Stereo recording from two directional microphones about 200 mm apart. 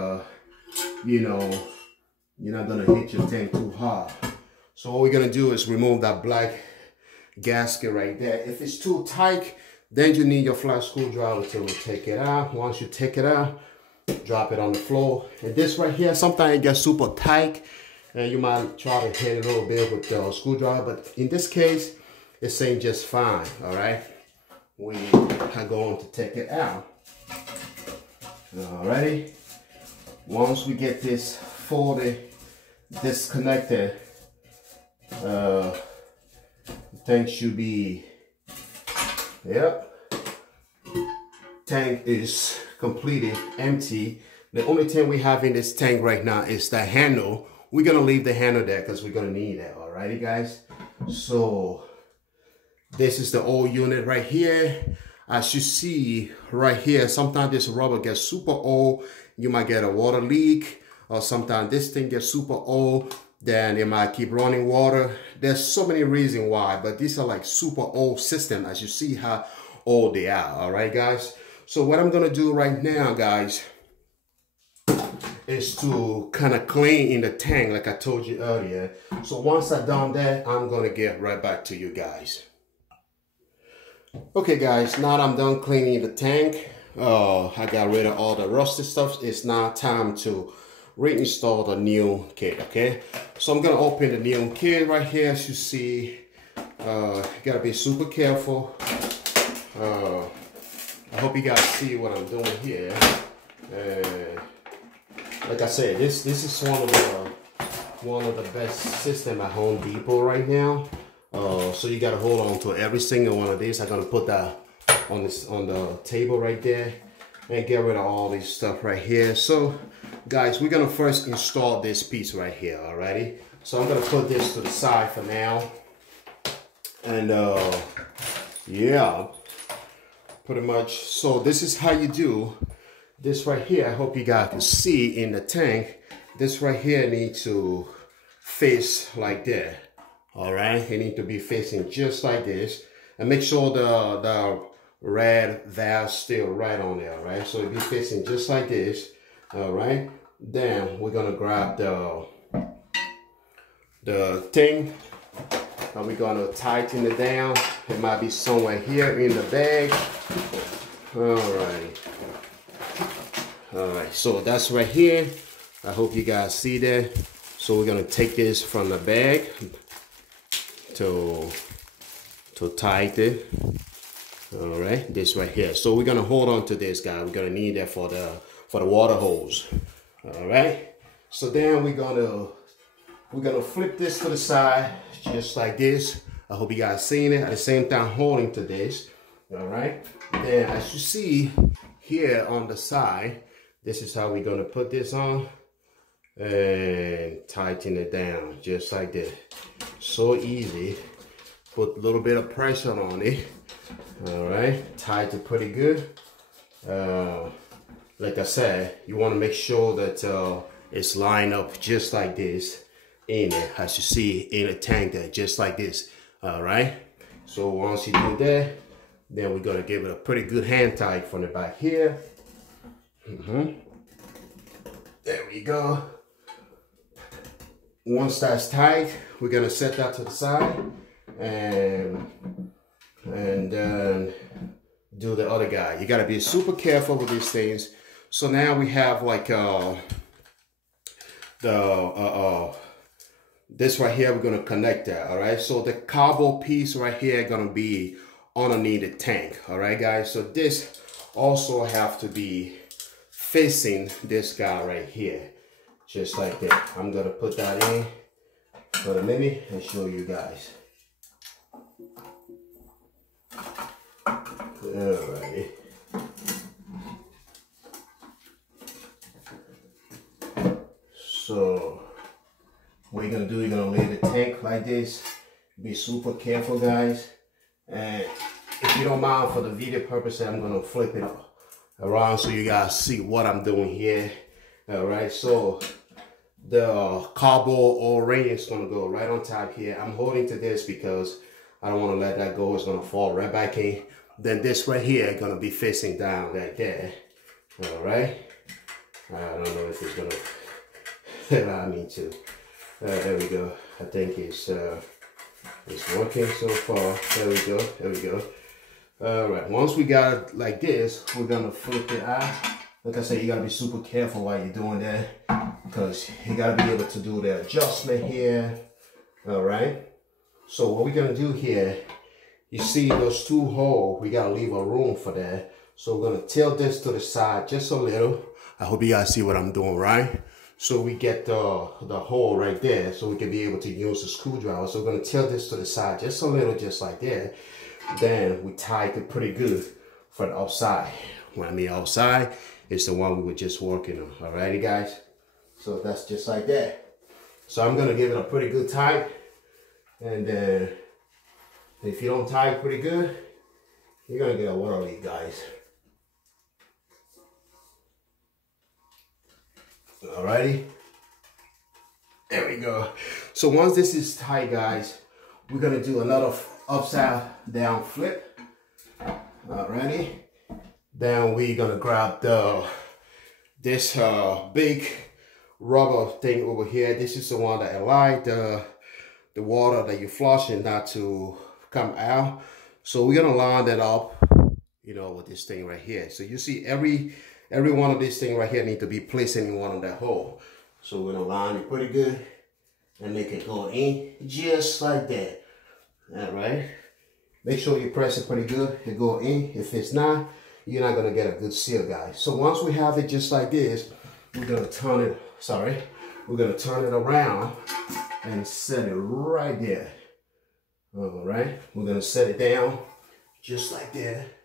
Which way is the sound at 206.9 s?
30° left (ahead or behind).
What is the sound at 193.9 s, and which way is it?
Speech, 35° left (ahead or behind).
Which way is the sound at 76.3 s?
50° left (ahead or behind).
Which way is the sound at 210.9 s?
55° left (ahead or behind).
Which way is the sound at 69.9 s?
45° left (ahead or behind).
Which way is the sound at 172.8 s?
35° left (ahead or behind).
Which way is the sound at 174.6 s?
35° left (ahead or behind).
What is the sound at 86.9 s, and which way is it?
Speech, 40° left (ahead or behind).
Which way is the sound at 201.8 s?
55° left (ahead or behind).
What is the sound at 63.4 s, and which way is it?
Speech, 55° left (ahead or behind).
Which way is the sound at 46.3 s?
55° left (ahead or behind).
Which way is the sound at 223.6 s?
30° left (ahead or behind).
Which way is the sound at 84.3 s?
20° left (ahead or behind).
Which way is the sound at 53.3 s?
50° left (ahead or behind).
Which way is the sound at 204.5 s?
35° left (ahead or behind).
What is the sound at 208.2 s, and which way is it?
Speech, 35° left (ahead or behind).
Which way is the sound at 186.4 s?
55° left (ahead or behind).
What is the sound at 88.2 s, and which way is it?
Speech, 30° left (ahead or behind).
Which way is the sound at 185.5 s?
40° left (ahead or behind).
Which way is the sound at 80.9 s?
50° left (ahead or behind).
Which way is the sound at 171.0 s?
35° left (ahead or behind).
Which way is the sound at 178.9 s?
30° left (ahead or behind).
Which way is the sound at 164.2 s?
30° left (ahead or behind).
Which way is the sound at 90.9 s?
35° left (ahead or behind).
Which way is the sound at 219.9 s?
55° left (ahead or behind).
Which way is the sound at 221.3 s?
30° left (ahead or behind).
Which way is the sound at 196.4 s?
45° left (ahead or behind).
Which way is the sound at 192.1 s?
50° left (ahead or behind).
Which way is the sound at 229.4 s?
50° left (ahead or behind).